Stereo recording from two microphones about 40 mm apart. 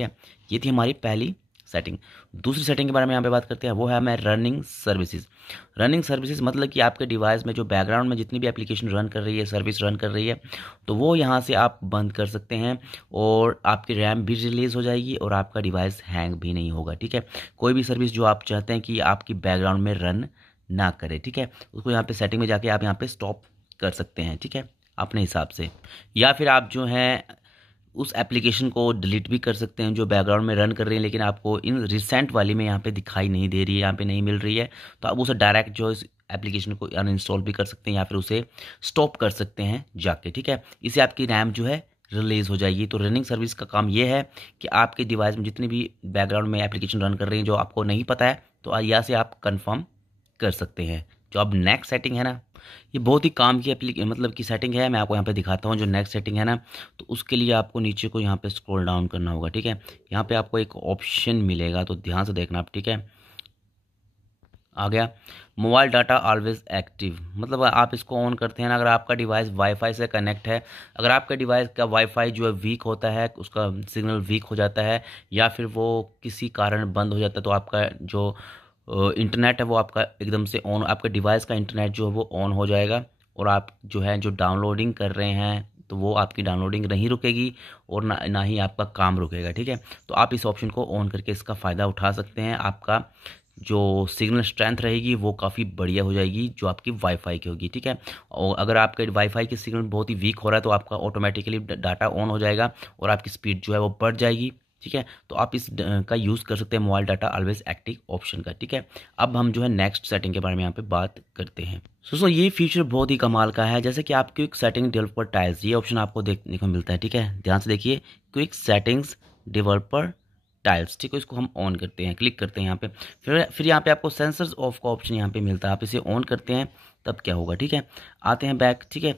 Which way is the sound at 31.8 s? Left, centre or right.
Right.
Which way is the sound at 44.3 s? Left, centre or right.
Right.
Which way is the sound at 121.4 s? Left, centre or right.
Centre.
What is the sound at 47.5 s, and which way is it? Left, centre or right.
Speech, centre.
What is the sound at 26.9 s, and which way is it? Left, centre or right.
Speech, centre.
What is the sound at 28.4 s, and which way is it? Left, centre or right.
Speech, right.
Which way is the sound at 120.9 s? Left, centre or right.
Right.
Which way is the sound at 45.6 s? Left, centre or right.
Right.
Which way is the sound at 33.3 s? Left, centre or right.
Centre.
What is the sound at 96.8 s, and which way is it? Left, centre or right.
Speech, right.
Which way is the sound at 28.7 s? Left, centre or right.
Centre.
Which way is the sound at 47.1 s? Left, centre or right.
Centre.